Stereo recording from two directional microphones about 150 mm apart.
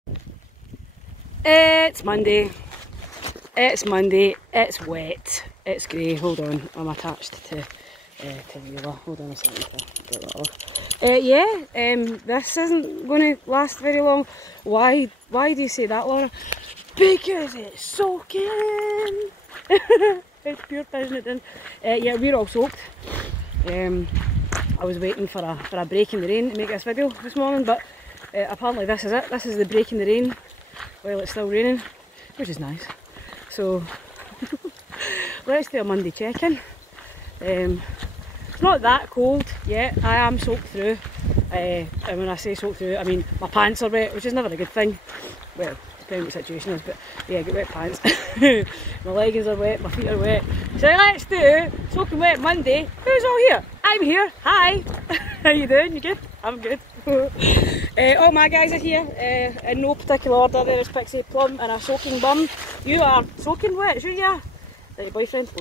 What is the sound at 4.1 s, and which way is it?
Speech, 10° right (ahead or behind).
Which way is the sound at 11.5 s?
10° left (ahead or behind).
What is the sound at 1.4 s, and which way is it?
Speech, 10° left (ahead or behind).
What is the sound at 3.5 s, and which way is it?
Speech, 5° left (ahead or behind).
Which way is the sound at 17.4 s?
15° left (ahead or behind).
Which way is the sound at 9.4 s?
50° left (ahead or behind).